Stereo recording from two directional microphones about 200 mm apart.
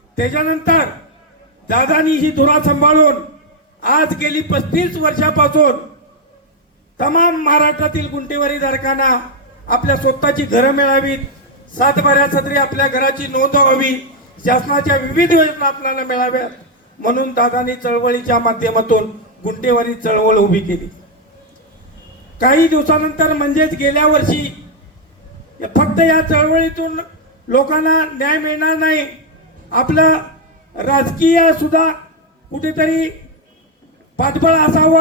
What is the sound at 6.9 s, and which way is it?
A man's voice, 45° left (ahead or behind).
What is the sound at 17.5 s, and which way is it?
A man's voice, 45° left (ahead or behind).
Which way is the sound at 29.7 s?
45° left (ahead or behind).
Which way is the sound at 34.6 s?
45° left (ahead or behind).